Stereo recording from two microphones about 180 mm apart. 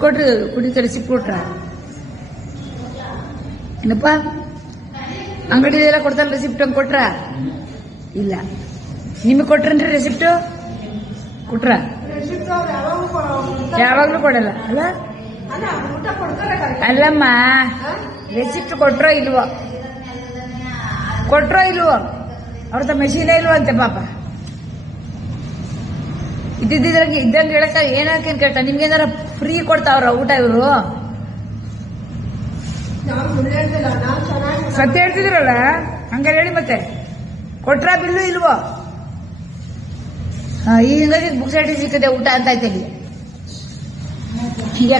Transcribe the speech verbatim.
ಕೊಟ್ರಿ ಕುಡಿ ತರಿಸಿಕೊಟ್ರ ಏನಪ್ಪ ಅಂಗಡಿಯೆಲ್ಲ ಕೊಡ್ತಾರ ರೆಸಿಪ್ಟ್ ಹಂಗ್ ಕೊಟ್ರ ಇಲ್ಲ ನಿಮಗೆ ಕೊಟ್ರನ್ರಿ ರೆಸಿಪ್ಟ್ ಕೊಟ್ರ ಯಾವಾಗ್ಲೂ ಕೊಡಲ್ಲ ಅಲ್ಲ ಅಲ್ಲಮ್ಮ ರೆಸಿಪ್ಟ್ ಕೊಟ್ರೋ ಇಲ್ವೋ ಕೊಟ್ರೋ ಇಲ್ವೋ ಅವ್ರತ ಮೆಷಿನೇ ಇಲ್ವ ಅಂತೆ ಪಾಪ ಇದ್ದಿದ್ದಂಗೆ ಇದ್ದಂಗೆ ಹೇಳಕ್ಕ ಏನಾಕೇನ್ ಕೇಳ್ತ ನಿಮ್ಗೇನಾರ ಫ್ರೀ ಕೊಡ್ತಾವ್ರ ಊಟ ಇವರು ಸತ್ಯ ಹೇಳ್ತಿದ್ರಲ್ಲ ಹಂಗ ಹೇಳಿ ಮತ್ತೆ ಕೊಟ್ರ ಬಿಲ್ಲು ಇಲ್ವೋ ಹಿಂಗಾಗಿ ಬುಕ್ಸಾಟಿ ಸಿಕ್ಕದೆ ಊಟ ಅಂತ ಆಯ್ತಲ್ಲಿ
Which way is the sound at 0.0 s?
20° right (ahead or behind).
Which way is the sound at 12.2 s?
Centre (ahead or behind).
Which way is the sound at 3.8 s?
15° right (ahead or behind).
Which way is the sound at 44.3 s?
Centre (ahead or behind).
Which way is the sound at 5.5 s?
20° right (ahead or behind).